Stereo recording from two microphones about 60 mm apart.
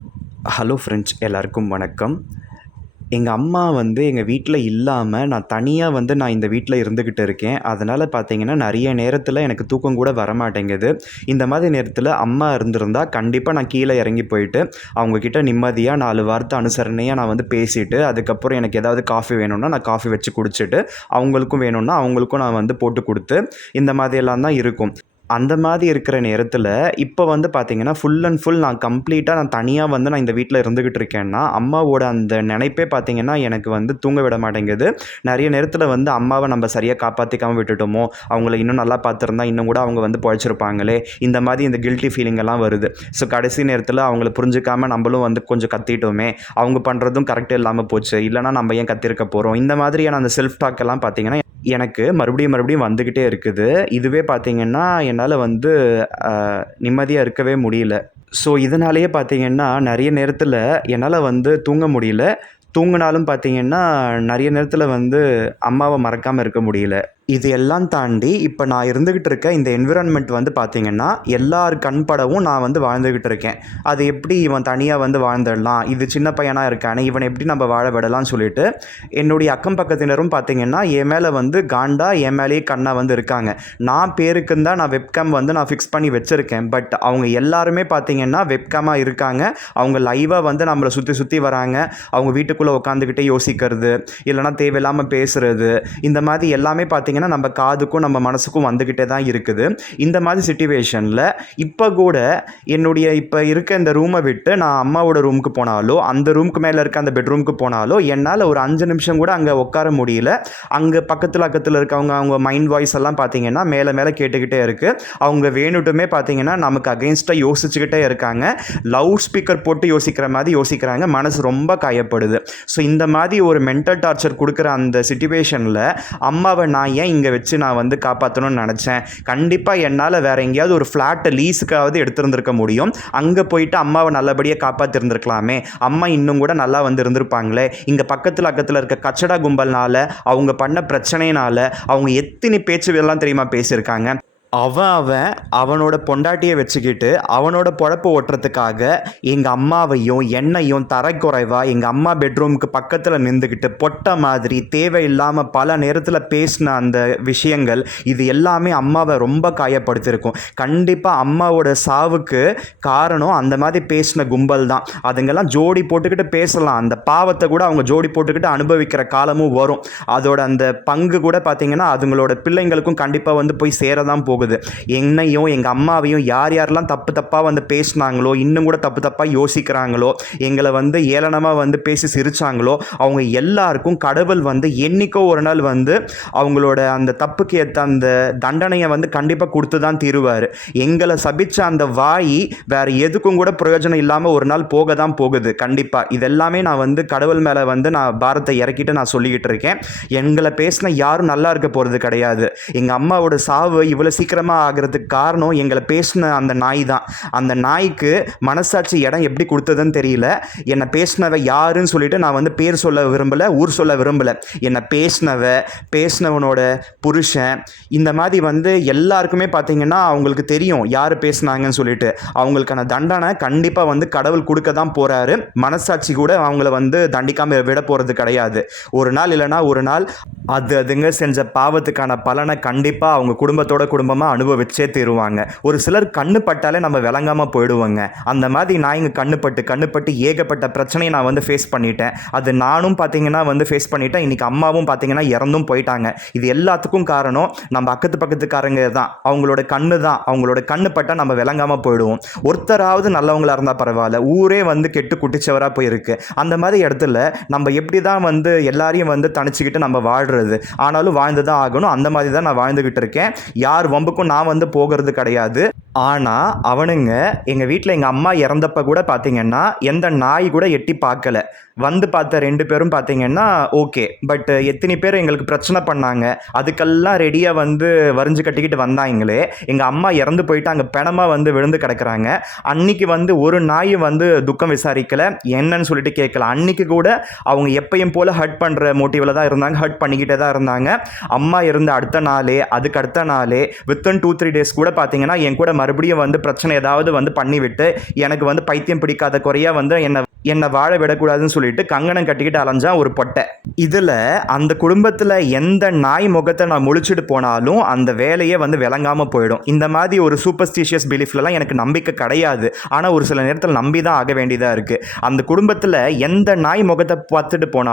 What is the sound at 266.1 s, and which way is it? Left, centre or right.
Speech, left.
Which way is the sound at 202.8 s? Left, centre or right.
Left.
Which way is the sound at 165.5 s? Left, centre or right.
Left.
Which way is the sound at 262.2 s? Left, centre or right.
Left.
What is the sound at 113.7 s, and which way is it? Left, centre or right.
Speech, left.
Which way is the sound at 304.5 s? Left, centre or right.
Left.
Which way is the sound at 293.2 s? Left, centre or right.
Left.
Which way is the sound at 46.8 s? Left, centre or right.
Centre.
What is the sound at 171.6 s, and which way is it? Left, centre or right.
A man's voice, left.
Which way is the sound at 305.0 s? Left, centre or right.
Left.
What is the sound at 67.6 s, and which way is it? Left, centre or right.
Speech, left.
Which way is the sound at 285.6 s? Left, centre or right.
Left.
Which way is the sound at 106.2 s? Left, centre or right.
Left.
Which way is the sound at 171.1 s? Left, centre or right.
Left.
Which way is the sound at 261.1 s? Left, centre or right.
Left.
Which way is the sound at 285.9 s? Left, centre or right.
Left.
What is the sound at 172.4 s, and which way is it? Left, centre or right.
A man's voice, left.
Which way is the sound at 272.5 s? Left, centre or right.
Left.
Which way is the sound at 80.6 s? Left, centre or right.
Left.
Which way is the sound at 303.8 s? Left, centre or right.
Left.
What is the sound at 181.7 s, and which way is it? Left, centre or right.
A man's voice, left.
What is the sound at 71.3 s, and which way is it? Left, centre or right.
Speech, left.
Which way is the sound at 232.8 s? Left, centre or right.
Left.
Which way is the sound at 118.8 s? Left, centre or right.
Left.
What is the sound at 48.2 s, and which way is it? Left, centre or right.
Speech, left.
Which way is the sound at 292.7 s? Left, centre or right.
Left.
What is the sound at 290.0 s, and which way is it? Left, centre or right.
A man's voice, left.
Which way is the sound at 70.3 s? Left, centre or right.
Left.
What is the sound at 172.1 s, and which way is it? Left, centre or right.
A man's voice, left.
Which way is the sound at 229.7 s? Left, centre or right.
Left.